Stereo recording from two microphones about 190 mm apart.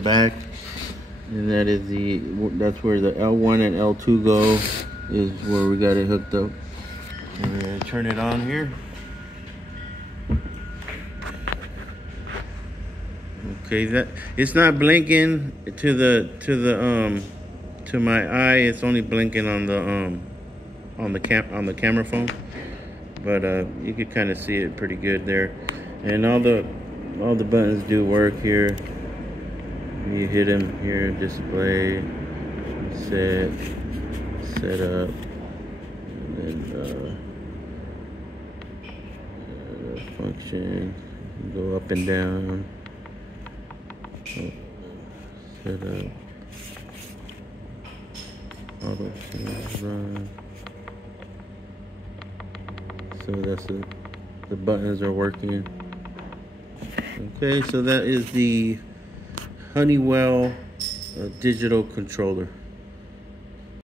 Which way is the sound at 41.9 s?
20° right (ahead or behind).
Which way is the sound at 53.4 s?
15° right (ahead or behind).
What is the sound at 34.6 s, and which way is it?
Speech, 20° right (ahead or behind).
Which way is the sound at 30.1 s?
15° right (ahead or behind).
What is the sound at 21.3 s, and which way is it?
Speech, 10° right (ahead or behind).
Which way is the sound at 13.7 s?
5° right (ahead or behind).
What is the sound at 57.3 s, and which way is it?
Speech, 20° right (ahead or behind).